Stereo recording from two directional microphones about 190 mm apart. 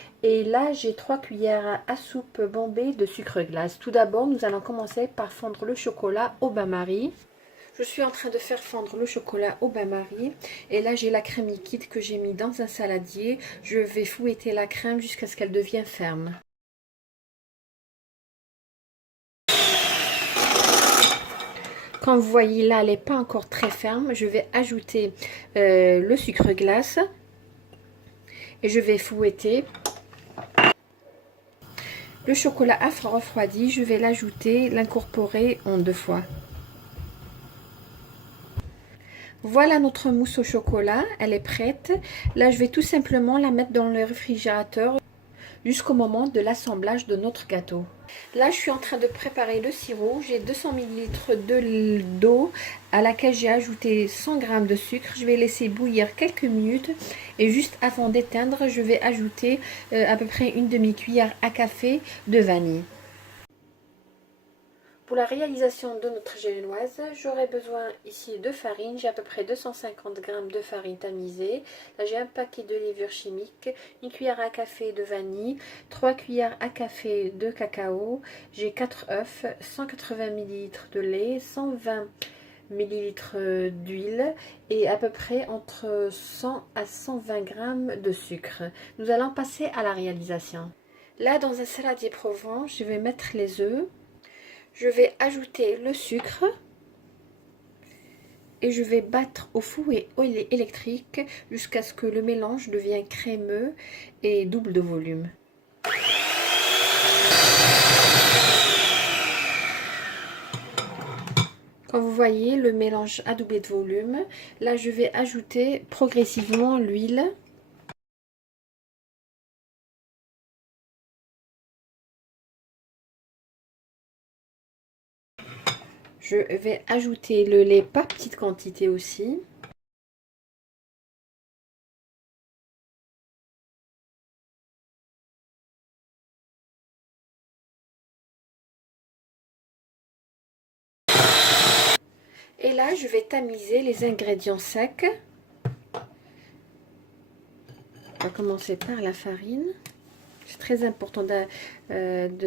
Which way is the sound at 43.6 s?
50° right (ahead or behind).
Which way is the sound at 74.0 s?
5° right (ahead or behind).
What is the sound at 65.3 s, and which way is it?
Speech, 10° left (ahead or behind).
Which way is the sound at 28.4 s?
50° right (ahead or behind).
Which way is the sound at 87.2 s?
15° left (ahead or behind).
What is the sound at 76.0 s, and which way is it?
Speech, 5° left (ahead or behind).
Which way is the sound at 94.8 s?
50° right (ahead or behind).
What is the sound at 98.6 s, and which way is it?
Speech, 55° right (ahead or behind).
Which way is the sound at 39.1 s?
50° right (ahead or behind).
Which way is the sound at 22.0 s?
35° right (ahead or behind).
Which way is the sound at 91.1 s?
45° right (ahead or behind).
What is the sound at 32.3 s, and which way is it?
Speech, 50° right (ahead or behind).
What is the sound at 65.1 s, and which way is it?
A woman's voice, 10° left (ahead or behind).